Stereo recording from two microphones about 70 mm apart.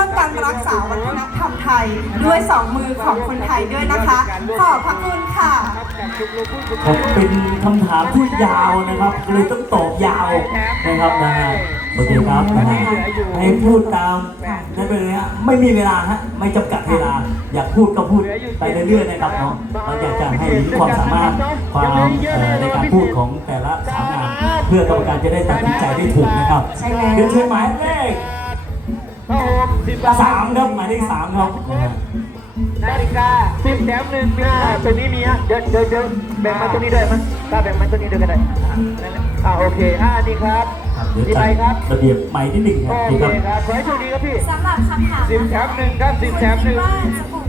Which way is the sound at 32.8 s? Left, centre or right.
Right.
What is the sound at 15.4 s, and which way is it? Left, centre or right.
A woman's voice, right.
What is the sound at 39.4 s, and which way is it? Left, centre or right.
A woman's voice, right.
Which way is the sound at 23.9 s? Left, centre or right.
Right.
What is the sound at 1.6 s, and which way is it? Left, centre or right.
A woman's voice, right.